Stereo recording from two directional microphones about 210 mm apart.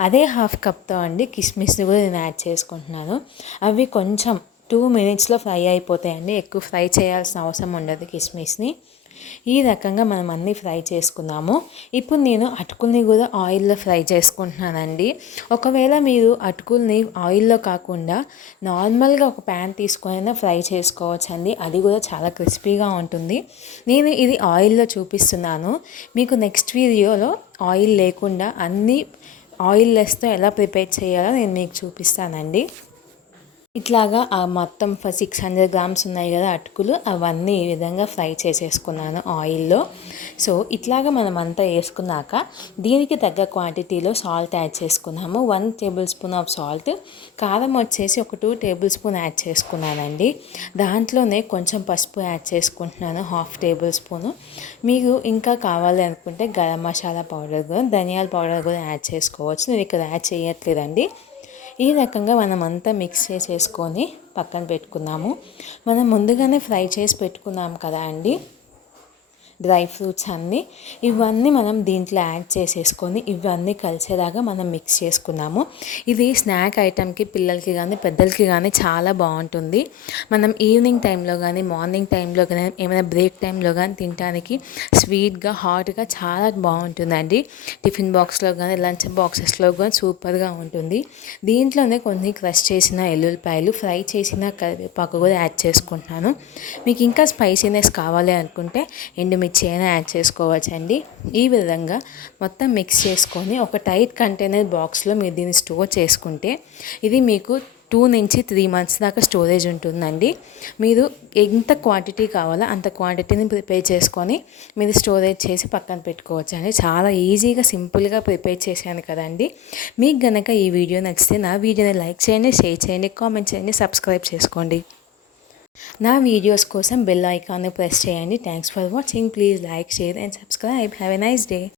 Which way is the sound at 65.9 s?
35° left (ahead or behind).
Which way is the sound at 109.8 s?
45° left (ahead or behind).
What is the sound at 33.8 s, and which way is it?
A woman's voice, 25° left (ahead or behind).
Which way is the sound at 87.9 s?
45° left (ahead or behind).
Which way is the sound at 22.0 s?
35° left (ahead or behind).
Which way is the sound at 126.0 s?
40° left (ahead or behind).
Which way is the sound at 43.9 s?
30° left (ahead or behind).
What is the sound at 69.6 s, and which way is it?
A woman's voice, 35° left (ahead or behind).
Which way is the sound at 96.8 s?
40° left (ahead or behind).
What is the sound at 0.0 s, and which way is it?
A woman's voice, 35° left (ahead or behind).